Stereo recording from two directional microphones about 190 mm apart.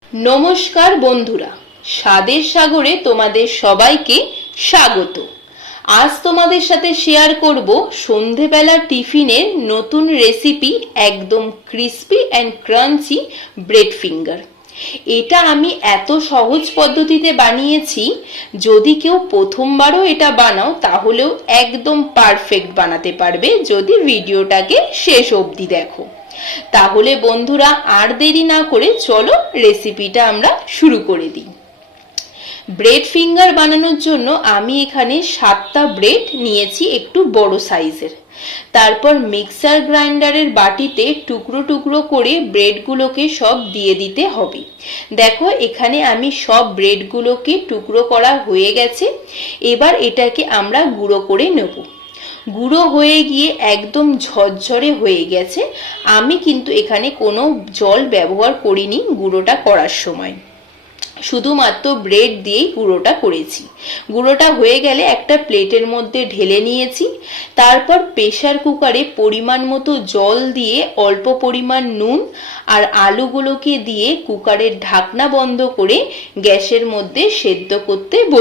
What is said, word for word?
नमस्कार बंधुरा, स्वादेर सागरे तोमादेर सबाइके स्वागत। आज तोमादेर साथे शेयर करब सन्ध्येबेला टिफिनेर नतून रेसिपि एकदम क्रिस्पी एंड क्रांची ब्रेड फिंगार। এটা আমি এত সহজ পদ্ধতিতে বানিয়েছি, যদি কেউ প্রথমবারও এটা বানাও তাহলেও একদম পারফেক্ট বানাতে পারবে যদি ভিডিওটাকে শেষ অবধি দেখো। তাহলে বন্ধুরা আর দেরি না করে চলো রেসিপিটা আমরা শুরু করে দিই। ব্রেড ফিঙ্গার বানানোর জন্য আমি এখানে সাতটা ব্রেড নিয়েছি একটু বড় সাইজের। তারপর মিক্সার গ্রাইন্ডারের বাটিতে টুকরো টুকরো করে ব্রেডগুলোকে সব দিয়ে দিতে হবে। দেখো এখানে আমি সব ব্রেডগুলোকে টুকরো করা হয়ে গেছে। এবার এটাকে আমরা গুঁড়ো করে নেব। গুঁড়ো হয়ে গিয়ে একদম ঝরঝরে হয়ে গেছে। আমি কিন্তু এখানে কোনো জল ব্যবহার করিনি গুঁড়োটা করার সময়, শুধুমাত্র ব্রেড দিয়েই গুঁড়োটা করেছি। গুঁড়োটা হয়ে গেলে একটা প্লেটের মধ্যে ঢেলে নিয়েছি। তারপর প্রেসার কুকারে পরিমাণ মতো জল দিয়ে অল্প পরিমাণ নুন আর আলুগুলোকে দিয়ে কুকারের ঢাকনা বন্ধ করে গ্যাসের মধ্যে সেদ্ধ করতে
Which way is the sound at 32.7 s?
40° left (ahead or behind).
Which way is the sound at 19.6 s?
35° left (ahead or behind).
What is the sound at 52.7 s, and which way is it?
A woman's voice, 40° left (ahead or behind).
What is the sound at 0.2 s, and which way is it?
A woman's voice, 35° left (ahead or behind).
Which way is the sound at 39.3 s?
40° left (ahead or behind).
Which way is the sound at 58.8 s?
40° left (ahead or behind).